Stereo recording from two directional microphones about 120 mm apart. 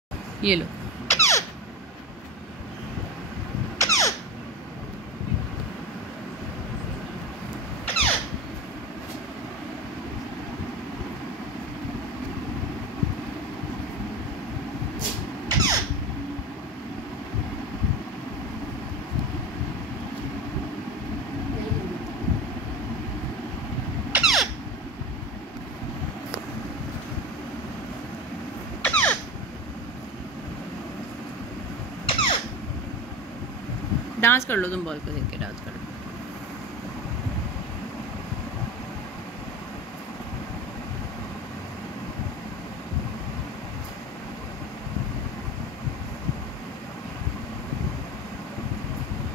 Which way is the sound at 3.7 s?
25° left (ahead or behind).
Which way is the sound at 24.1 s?
5° right (ahead or behind).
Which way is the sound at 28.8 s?
10° left (ahead or behind).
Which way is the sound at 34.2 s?
15° left (ahead or behind).